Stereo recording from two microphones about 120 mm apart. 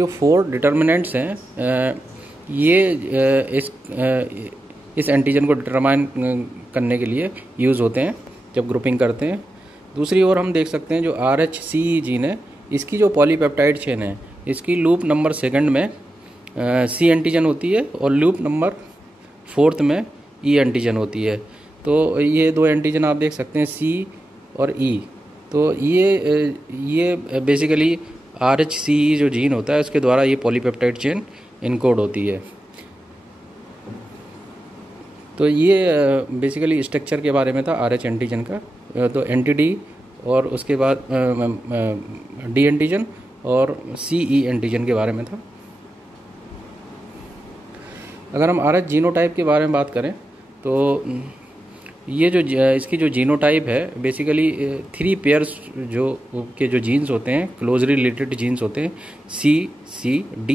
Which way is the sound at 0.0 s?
25° right (ahead or behind).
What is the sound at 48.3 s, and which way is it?
Speech, 20° right (ahead or behind).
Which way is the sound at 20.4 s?
5° right (ahead or behind).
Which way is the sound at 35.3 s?
10° right (ahead or behind).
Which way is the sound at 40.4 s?
10° right (ahead or behind).